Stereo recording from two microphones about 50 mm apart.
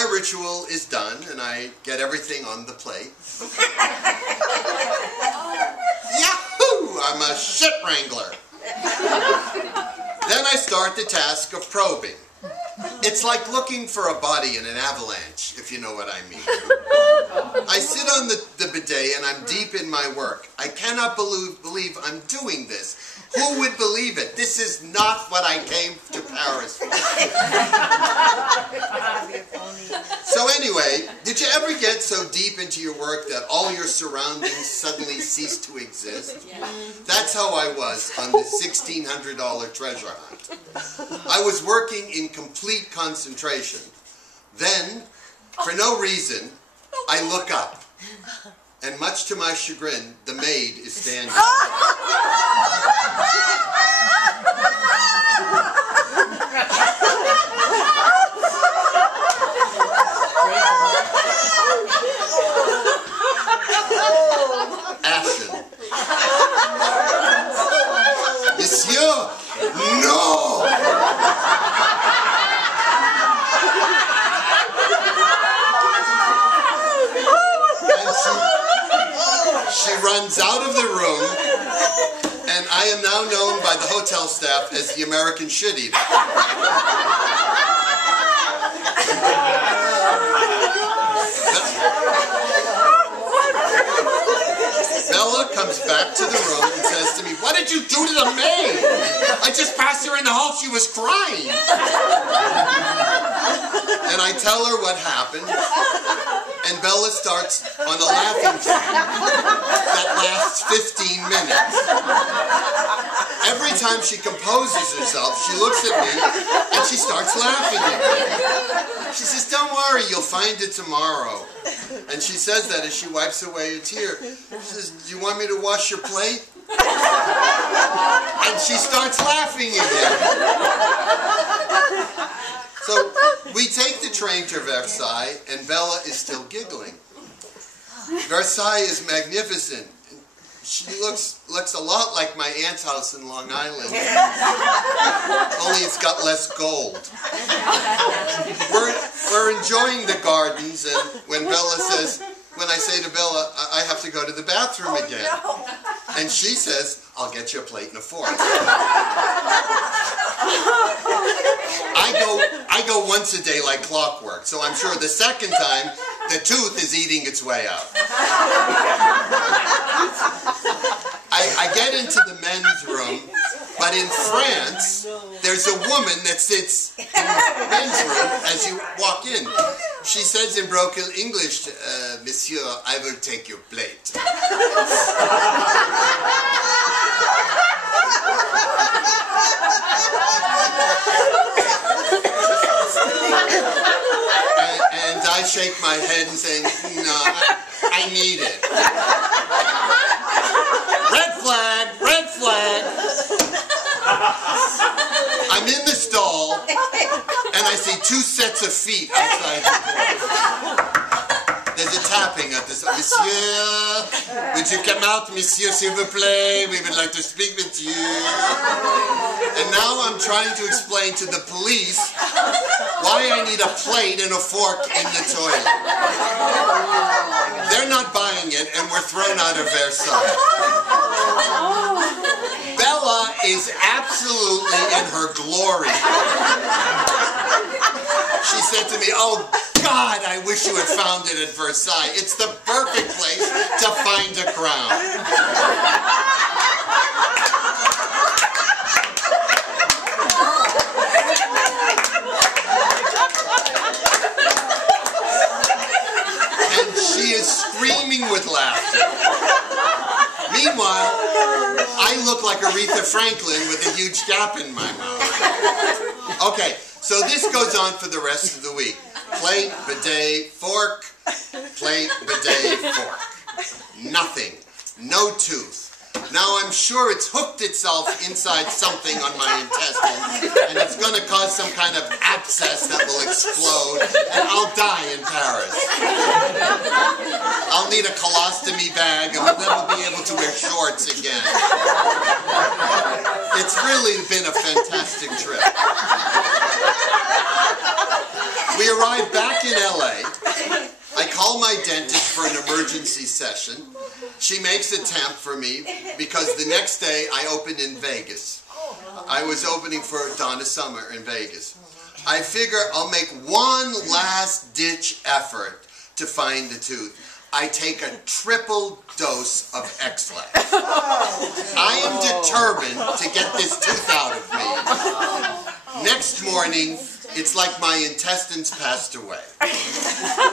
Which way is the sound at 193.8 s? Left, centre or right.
Left.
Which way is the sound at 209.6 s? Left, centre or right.
Right.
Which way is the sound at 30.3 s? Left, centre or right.
Centre.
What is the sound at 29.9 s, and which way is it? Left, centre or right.
Chuckle, right.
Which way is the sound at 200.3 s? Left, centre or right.
Centre.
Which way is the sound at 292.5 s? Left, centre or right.
Centre.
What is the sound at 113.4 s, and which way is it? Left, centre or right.
A woman's voice, centre.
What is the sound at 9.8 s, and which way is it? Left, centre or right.
Chuckle, centre.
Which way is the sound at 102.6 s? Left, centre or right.
Centre.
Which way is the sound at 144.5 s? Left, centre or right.
Centre.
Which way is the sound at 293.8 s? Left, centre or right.
Centre.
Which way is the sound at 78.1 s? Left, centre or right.
Centre.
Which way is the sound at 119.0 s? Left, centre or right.
Centre.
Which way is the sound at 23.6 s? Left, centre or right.
Centre.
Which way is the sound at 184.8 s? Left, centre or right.
Left.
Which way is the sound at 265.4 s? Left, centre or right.
Right.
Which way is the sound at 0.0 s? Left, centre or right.
Centre.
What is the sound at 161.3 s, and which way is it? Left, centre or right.
A man's voice, centre.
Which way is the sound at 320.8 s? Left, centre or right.
Right.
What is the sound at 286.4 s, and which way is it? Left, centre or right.
Speech, right.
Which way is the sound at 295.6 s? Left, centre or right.
Right.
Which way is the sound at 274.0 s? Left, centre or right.
Centre.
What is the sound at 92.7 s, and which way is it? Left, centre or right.
Chatter, centre.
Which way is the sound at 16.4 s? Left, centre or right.
Centre.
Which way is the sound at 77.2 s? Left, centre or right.
Centre.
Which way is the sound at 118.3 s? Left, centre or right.
Right.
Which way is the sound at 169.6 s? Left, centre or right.
Centre.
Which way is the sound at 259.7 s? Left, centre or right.
Centre.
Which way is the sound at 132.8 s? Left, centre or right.
Centre.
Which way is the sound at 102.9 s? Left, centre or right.
Right.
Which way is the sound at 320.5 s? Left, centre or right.
Right.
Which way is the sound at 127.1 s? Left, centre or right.
Centre.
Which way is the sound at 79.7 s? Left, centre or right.
Centre.